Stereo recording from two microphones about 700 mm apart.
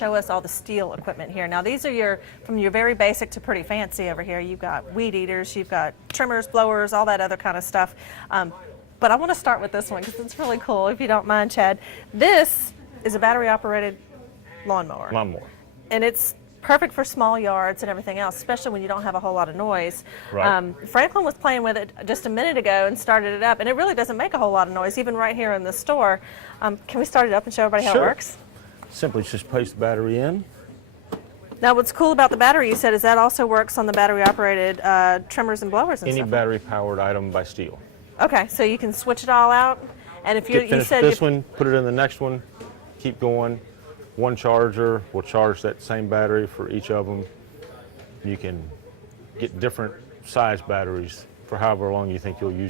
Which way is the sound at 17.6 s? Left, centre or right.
Left.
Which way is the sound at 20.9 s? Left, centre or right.
Left.